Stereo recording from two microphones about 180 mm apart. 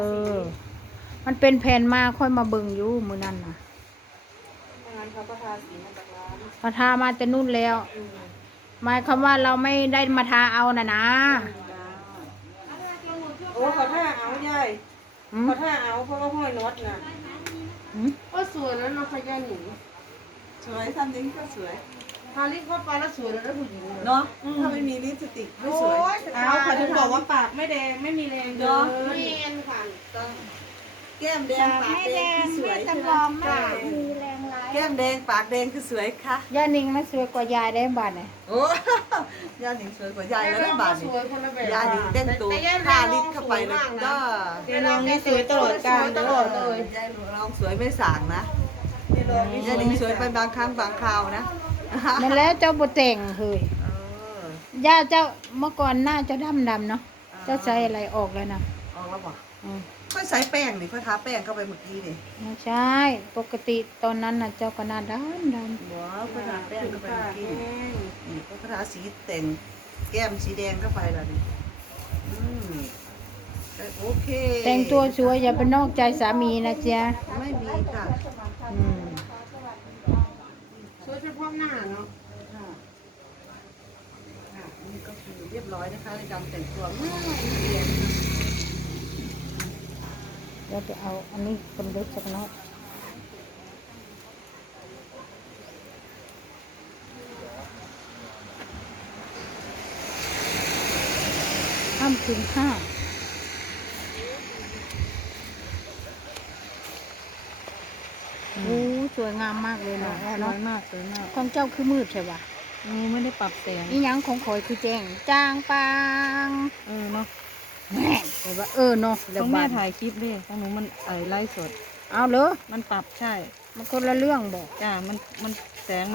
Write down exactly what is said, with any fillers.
เออมันเป็นแผ่นมาค่อยมาเบิ่งอยู่มื้อนั้นน่ะงั้นเขาก็ทาสีมาจากร้านเขาทามาแต่นู่นแล้วหมายความว่าเราไม่ได้มาทาเอาน่ะนะโอ้เขาท่าเอาใหญ่เขาท่าเอาเพราะว่าห้อยน็อตน่ะก็สวยแล้วน้องขยันหนิสวยทำนี้ก็สวยทาลิปเข้าไปแล้วสวยแล้วนะผู้หญิงเนาะถ้าไม่มีลิปสติกไม่สวยเอาเขาถึงบอกว่าปากไม่แดงไม่มีแรงเนาะไม่แดงค่ะแก้มแดงปากแดงคือสวยใช่ไหมมีแรงร้ายแก้มแดงปากแดงคือสวยค่ะย่านิงน่ะสวยกว่ายายได้บาทเนี่ยโอ้ย่านิงสวยกว่ายายแล้วได้บาทเนี่ยย่านิงเต้นตัวทาลิปเข้าไปเลยก็น้องนี่สวยตลอดกาลตลอดเลยยายน้องสวยไม่สางนะย่านิงสวยไปบางครั้งบางคราวนะนั่นแหละเจ้าโบแต่งเฮ้ยย่าเจ้าเมื่อก่อนหน้าเจ้าดำดำเนาะเจ้าใช้อะไรออกแล้วนะออกแล้วบอกค่อยใส่แป้งนี่ค่อยทาแป้งเข้าไปเมื่อกี้นี่ไม่ใช่ปกติตอนนั้นน่ะเจ้าก็หน้าดำดำว้าวค่อยทาแป้งเข้าไปเมื่อกี้นี่ค่อยทาสีแต่งแก้มสีแดงเข้าไปแล้วนี่อืมโอเคแต่งตัวสวยอย่าไปนอกใจสามีนะจ๊ะไม่มีค่ะอืมเฉพาะหน้าเนาะค่ะนี่ก็คือเรียบร้อยนะคะในการแต่งตัวง่ายเรียนเราจะเอาอันนี้คนเล็กสักน้อยห้ามถึงห้าโอ้สวยงามมากเลยนะน้อยมากสวยมากของเจ้าคือมืดใช่ป่ะไม่ได้ปรับแสงอีหยังของข่อยคือแจ้งจางปางเออเนาะแม่แต่ว่าเออเนาะต้องแม่ถ่ายคลิปด้วยของหนูมันไอไลฟ์สดเอาเลยมันปรับใช่มันคนละเรื่องบอกจ้ามันมันแสง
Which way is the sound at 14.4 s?
25° left (ahead or behind).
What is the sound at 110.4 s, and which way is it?
Speech, 25° left (ahead or behind).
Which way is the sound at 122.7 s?
40° left (ahead or behind).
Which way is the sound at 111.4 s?
Centre (ahead or behind).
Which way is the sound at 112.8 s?
40° left (ahead or behind).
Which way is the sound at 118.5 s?
Centre (ahead or behind).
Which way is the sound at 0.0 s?
15° left (ahead or behind).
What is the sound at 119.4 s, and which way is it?
Speech, 30° left (ahead or behind).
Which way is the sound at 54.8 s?
5° left (ahead or behind).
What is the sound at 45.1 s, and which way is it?
A woman's voice, 35° left (ahead or behind).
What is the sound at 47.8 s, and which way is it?
Speech, centre (ahead or behind).